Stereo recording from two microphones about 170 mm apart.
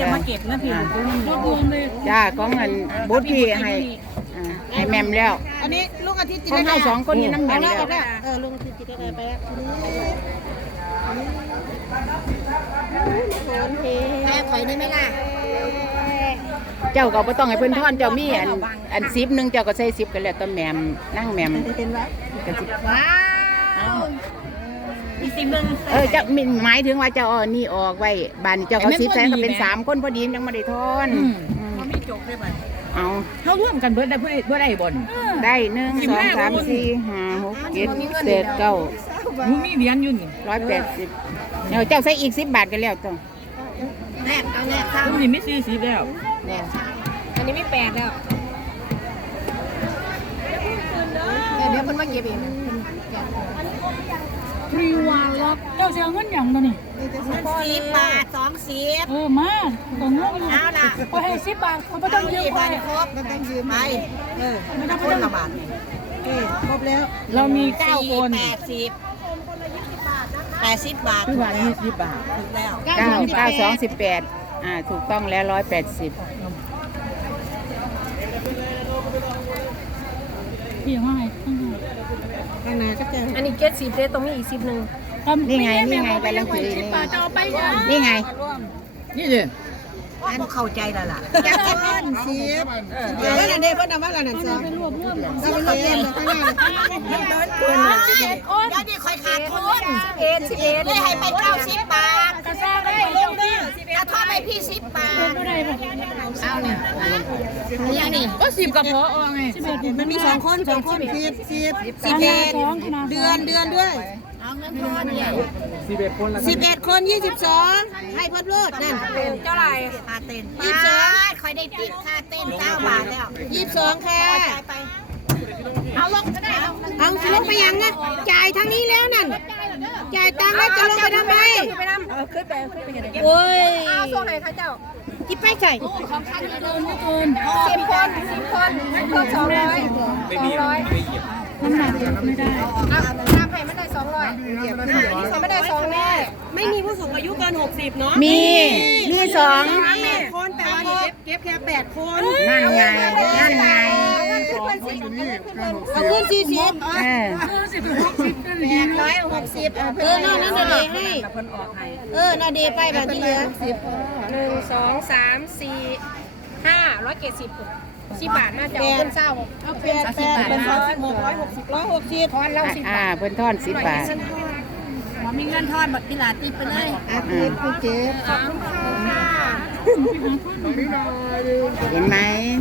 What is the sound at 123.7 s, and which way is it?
Speech, 55° left (ahead or behind).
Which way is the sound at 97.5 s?
40° right (ahead or behind).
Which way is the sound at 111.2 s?
80° right.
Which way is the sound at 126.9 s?
60° left (ahead or behind).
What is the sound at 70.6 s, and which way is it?
A woman's voice, 35° right (ahead or behind).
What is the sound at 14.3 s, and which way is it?
A woman's voice, 25° right (ahead or behind).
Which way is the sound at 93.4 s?
50° left (ahead or behind).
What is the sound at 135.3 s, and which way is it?
Speech, 45° left (ahead or behind).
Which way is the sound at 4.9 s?
Centre (ahead or behind).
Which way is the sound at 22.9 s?
55° left (ahead or behind).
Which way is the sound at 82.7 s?
55° left (ahead or behind).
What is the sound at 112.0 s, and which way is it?
Speech, 65° left (ahead or behind).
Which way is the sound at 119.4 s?
35° left (ahead or behind).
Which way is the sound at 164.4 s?
50° left (ahead or behind).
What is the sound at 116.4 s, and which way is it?
Speech, 70° left (ahead or behind).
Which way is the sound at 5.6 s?
65° left (ahead or behind).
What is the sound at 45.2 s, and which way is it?
A man's voice, 65° right (ahead or behind).